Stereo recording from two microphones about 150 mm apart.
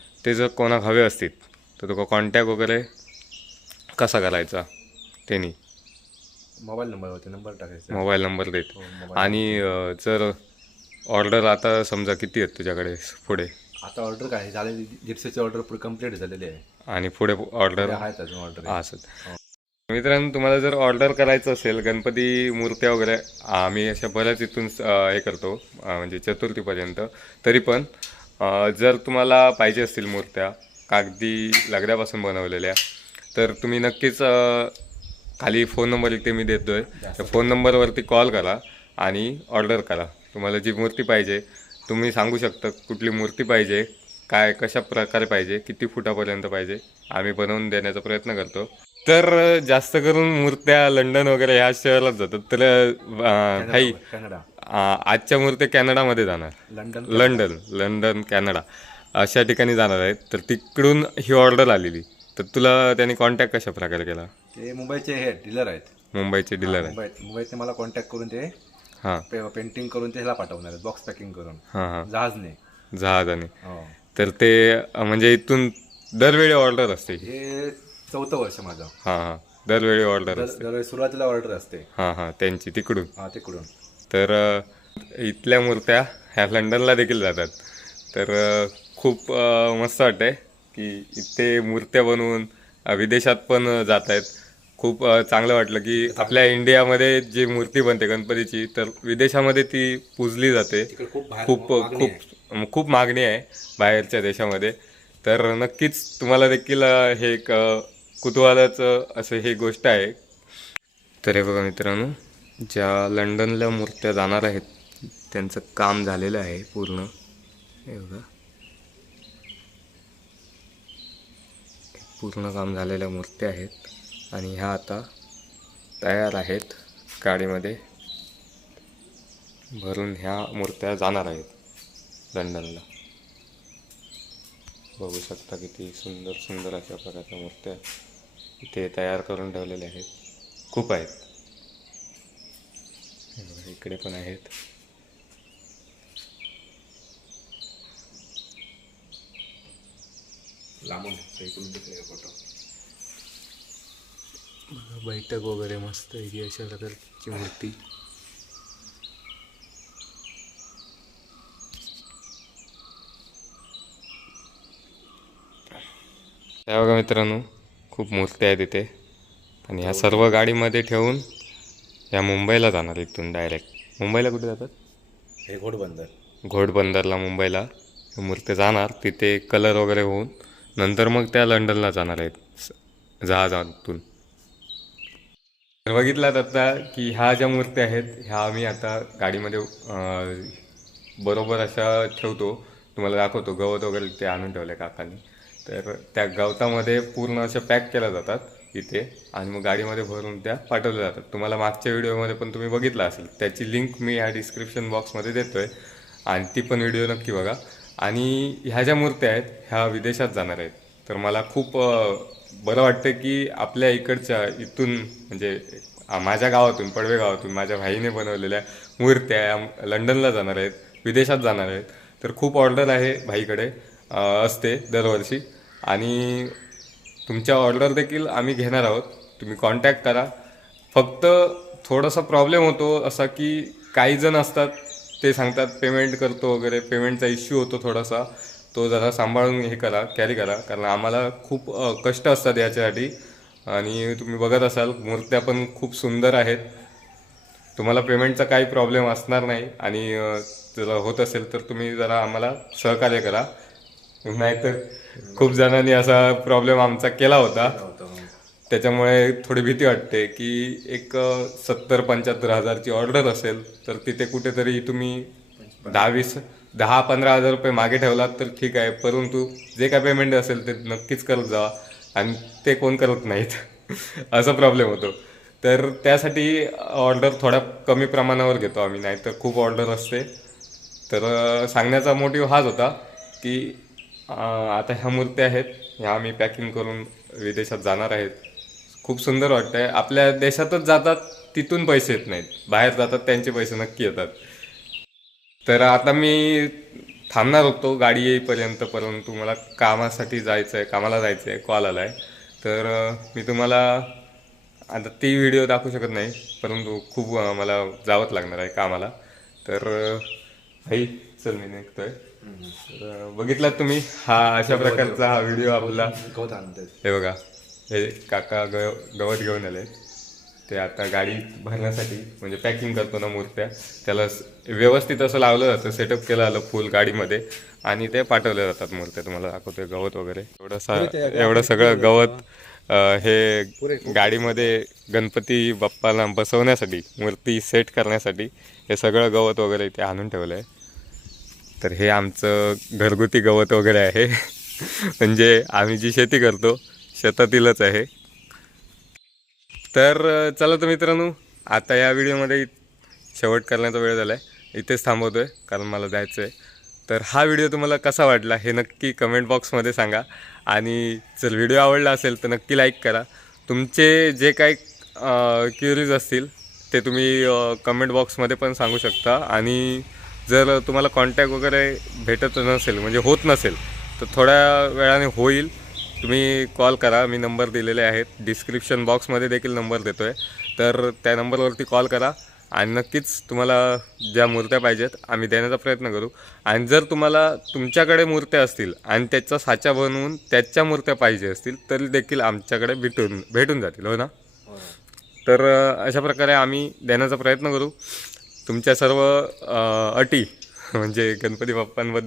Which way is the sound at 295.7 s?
5° right (ahead or behind).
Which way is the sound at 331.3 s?
5° right (ahead or behind).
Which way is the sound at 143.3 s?
Centre (ahead or behind).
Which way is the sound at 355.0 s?
Centre (ahead or behind).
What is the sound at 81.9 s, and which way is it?
Speech, 5° left (ahead or behind).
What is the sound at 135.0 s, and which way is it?
Speech, centre (ahead or behind).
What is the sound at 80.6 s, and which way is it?
Speech, 15° right (ahead or behind).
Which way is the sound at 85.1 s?
10° right (ahead or behind).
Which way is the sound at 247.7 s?
5° left (ahead or behind).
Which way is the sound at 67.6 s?
20° right (ahead or behind).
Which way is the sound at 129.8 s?
5° right (ahead or behind).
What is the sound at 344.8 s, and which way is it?
Speech, centre (ahead or behind).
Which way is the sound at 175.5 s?
45° right (ahead or behind).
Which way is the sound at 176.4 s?
5° right (ahead or behind).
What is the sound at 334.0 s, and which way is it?
Speech, 5° right (ahead or behind).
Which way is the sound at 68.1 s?
Centre (ahead or behind).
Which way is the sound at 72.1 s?
10° right (ahead or behind).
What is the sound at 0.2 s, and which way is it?
Speech, centre (ahead or behind).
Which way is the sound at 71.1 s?
Centre (ahead or behind).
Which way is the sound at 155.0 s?
Centre (ahead or behind).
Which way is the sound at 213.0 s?
Centre (ahead or behind).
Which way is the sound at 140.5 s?
Centre (ahead or behind).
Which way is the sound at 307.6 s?
Centre (ahead or behind).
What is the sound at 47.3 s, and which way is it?
Speech, 10° right (ahead or behind).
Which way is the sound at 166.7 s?
5° left (ahead or behind).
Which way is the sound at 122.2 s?
Centre (ahead or behind).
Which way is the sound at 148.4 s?
90° right.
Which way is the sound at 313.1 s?
5° left (ahead or behind).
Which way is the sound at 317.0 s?
Centre (ahead or behind).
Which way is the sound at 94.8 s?
5° right (ahead or behind).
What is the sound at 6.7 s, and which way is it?
Speech, 5° right (ahead or behind).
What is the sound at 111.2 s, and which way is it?
Speech, centre (ahead or behind).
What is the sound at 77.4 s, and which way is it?
Speech, 20° right (ahead or behind).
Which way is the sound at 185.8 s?
5° left (ahead or behind).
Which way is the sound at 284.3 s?
Centre (ahead or behind).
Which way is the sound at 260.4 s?
5° left (ahead or behind).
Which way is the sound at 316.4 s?
25° right (ahead or behind).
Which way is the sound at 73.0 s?
Centre (ahead or behind).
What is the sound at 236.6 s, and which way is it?
Speech, centre (ahead or behind).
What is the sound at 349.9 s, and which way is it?
Speech, centre (ahead or behind).